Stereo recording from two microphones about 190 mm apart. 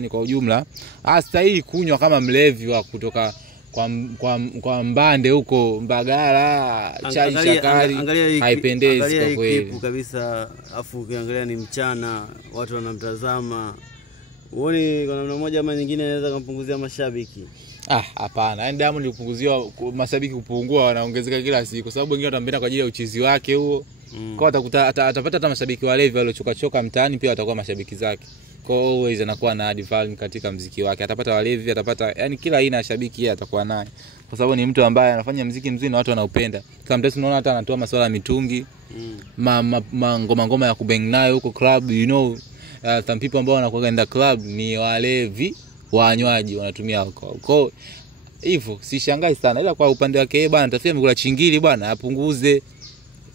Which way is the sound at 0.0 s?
55° right (ahead or behind).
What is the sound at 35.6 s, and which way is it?
Speech, 50° right (ahead or behind).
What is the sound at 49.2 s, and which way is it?
Speech, 35° right (ahead or behind).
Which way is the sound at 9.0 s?
35° left (ahead or behind).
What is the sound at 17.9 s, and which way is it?
A man's voice, 35° right (ahead or behind).